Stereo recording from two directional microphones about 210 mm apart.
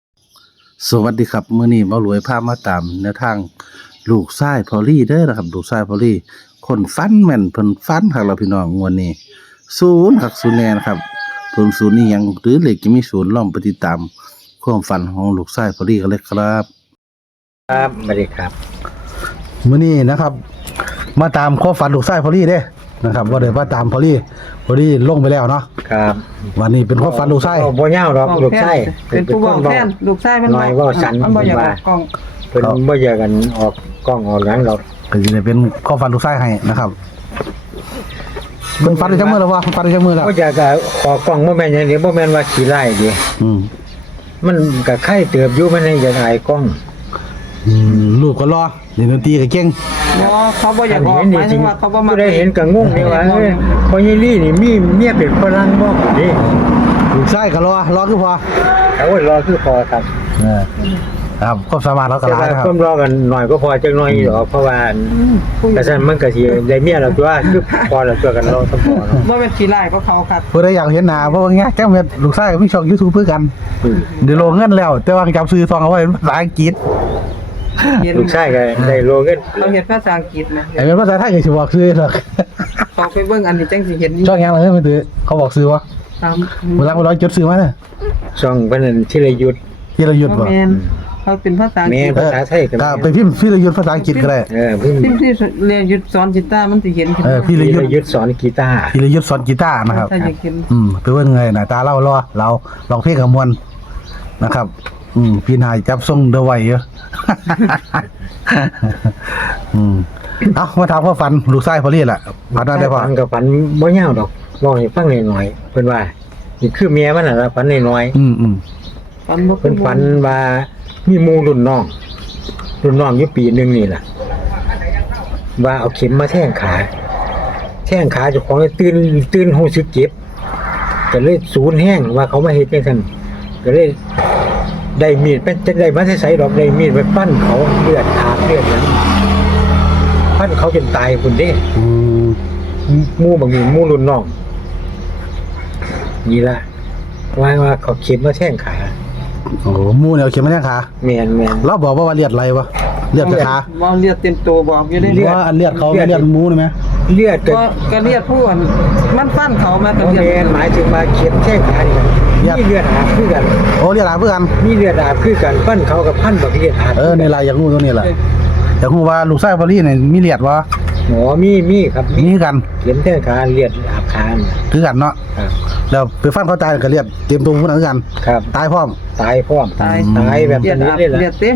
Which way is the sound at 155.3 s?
30° left (ahead or behind).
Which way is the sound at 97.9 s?
Centre (ahead or behind).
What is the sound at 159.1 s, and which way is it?
Speech, 50° left (ahead or behind).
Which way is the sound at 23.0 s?
20° left (ahead or behind).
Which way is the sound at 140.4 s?
Centre (ahead or behind).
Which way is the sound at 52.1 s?
Centre (ahead or behind).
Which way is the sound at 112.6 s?
10° left (ahead or behind).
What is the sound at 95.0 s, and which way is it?
Speech, 55° left (ahead or behind).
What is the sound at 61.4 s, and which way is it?
Speech, 5° left (ahead or behind).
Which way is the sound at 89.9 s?
20° left (ahead or behind).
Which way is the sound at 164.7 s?
5° right (ahead or behind).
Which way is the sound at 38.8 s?
20° left (ahead or behind).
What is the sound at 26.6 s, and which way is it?
Speech, 25° left (ahead or behind).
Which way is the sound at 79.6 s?
50° left (ahead or behind).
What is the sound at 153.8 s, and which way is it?
Speech, 55° left (ahead or behind).